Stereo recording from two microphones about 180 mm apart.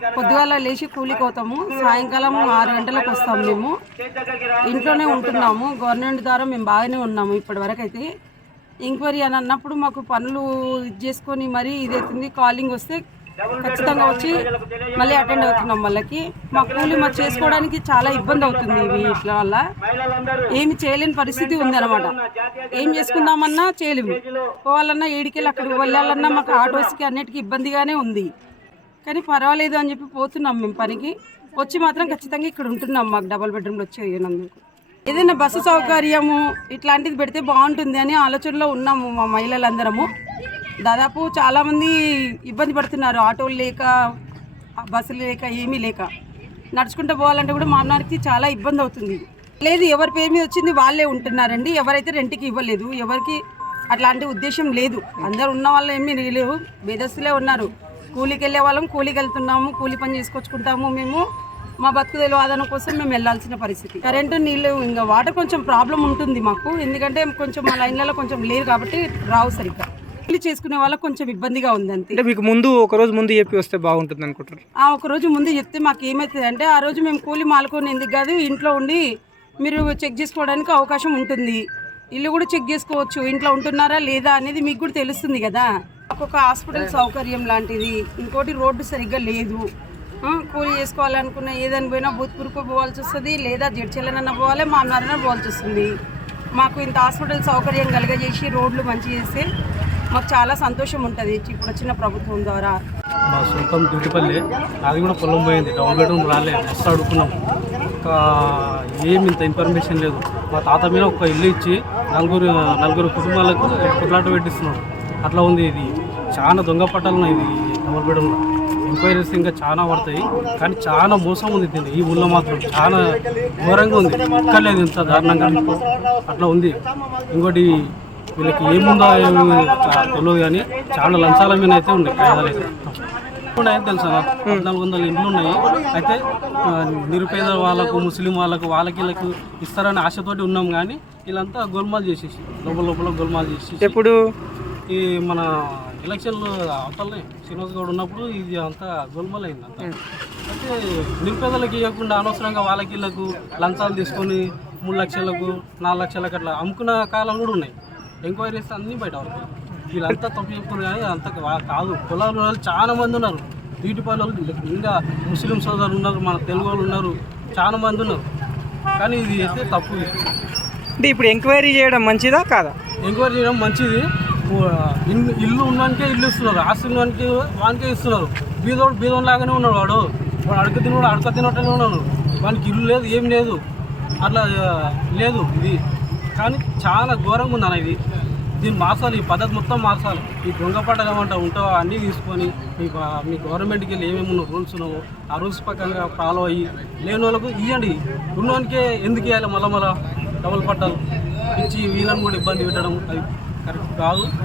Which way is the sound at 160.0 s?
Centre (ahead or behind).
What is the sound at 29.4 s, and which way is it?
Speech, 5° left (ahead or behind).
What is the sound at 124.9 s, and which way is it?
A man's voice, 35° left (ahead or behind).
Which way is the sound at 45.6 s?
Centre (ahead or behind).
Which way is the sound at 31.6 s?
30° left (ahead or behind).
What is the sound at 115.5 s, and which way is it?
A man's voice, centre (ahead or behind).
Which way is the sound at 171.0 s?
Centre (ahead or behind).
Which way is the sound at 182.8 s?
Centre (ahead or behind).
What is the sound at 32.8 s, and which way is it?
Speech, centre (ahead or behind).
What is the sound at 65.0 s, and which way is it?
Speech, 5° left (ahead or behind).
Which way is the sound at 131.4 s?
Centre (ahead or behind).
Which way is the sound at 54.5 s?
5° left (ahead or behind).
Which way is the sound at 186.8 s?
Centre (ahead or behind).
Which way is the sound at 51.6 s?
5° left (ahead or behind).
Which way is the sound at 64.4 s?
25° left (ahead or behind).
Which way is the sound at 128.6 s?
35° left (ahead or behind).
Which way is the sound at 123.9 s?
35° left (ahead or behind).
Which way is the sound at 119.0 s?
Centre (ahead or behind).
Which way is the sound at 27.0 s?
Centre (ahead or behind).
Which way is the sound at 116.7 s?
35° left (ahead or behind).